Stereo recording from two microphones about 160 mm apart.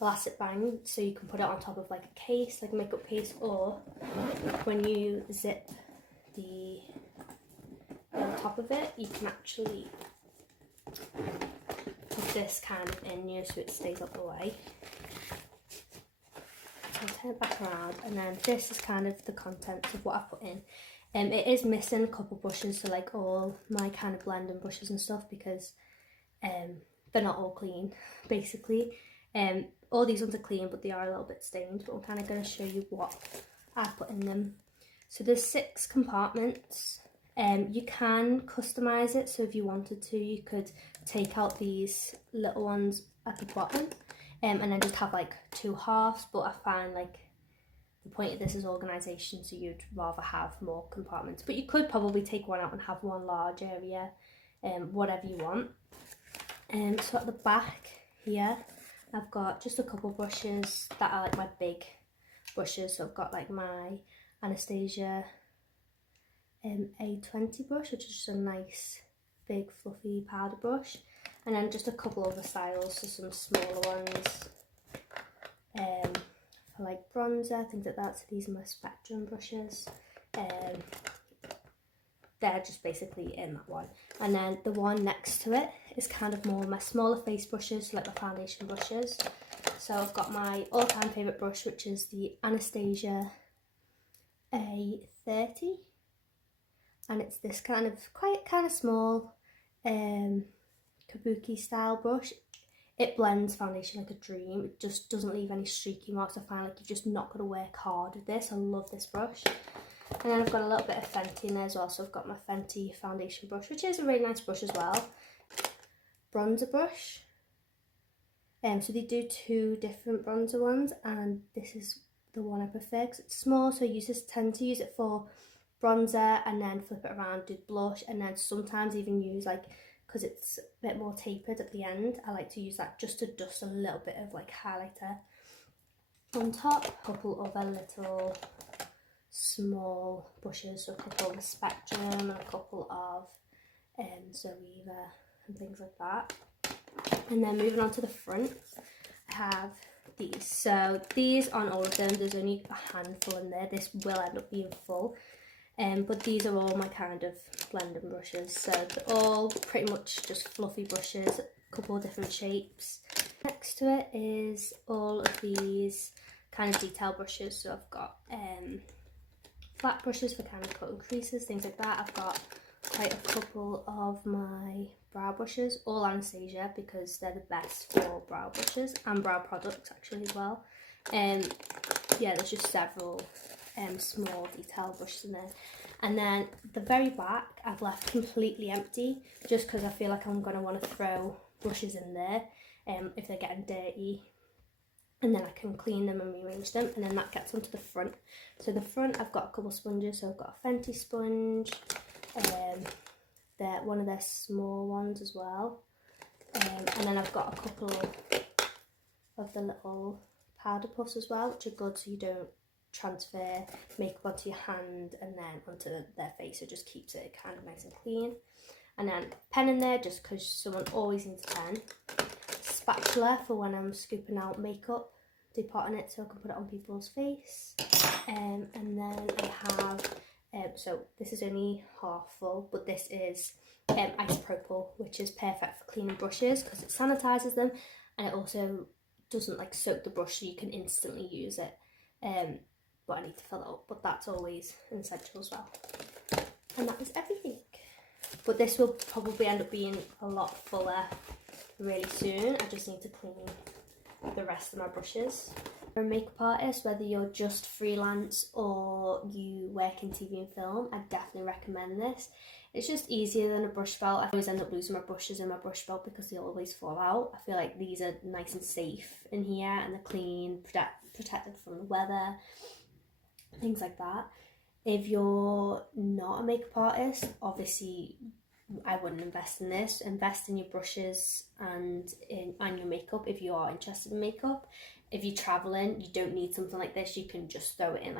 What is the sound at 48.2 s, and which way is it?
Speech, 30° left (ahead or behind).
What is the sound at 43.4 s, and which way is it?
Speech, 5° right (ahead or behind).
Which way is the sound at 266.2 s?
35° left (ahead or behind).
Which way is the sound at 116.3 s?
30° left (ahead or behind).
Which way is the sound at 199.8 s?
30° left (ahead or behind).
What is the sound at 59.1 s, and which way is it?
Speech, 30° left (ahead or behind).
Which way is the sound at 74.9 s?
Centre (ahead or behind).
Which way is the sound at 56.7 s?
30° left (ahead or behind).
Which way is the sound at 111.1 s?
25° left (ahead or behind).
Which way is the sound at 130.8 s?
30° left (ahead or behind).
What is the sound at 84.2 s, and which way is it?
Speech, 30° left (ahead or behind).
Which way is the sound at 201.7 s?
Centre (ahead or behind).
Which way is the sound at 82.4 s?
25° left (ahead or behind).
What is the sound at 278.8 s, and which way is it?
Speech, 35° left (ahead or behind).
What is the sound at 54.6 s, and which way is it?
Speech, 25° left (ahead or behind).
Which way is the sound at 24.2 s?
30° left (ahead or behind).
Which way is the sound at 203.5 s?
35° left (ahead or behind).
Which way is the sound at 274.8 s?
35° left (ahead or behind).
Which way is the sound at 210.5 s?
25° left (ahead or behind).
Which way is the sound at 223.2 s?
25° left (ahead or behind).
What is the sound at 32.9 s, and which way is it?
Speech, 25° left (ahead or behind).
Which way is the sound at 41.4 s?
30° left (ahead or behind).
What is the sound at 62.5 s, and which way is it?
Speech, 30° left (ahead or behind).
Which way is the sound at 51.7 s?
25° left (ahead or behind).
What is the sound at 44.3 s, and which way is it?
Speech, 30° left (ahead or behind).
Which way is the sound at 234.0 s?
30° left (ahead or behind).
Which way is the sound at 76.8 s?
30° left (ahead or behind).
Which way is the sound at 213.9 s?
30° left (ahead or behind).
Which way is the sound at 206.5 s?
Centre (ahead or behind).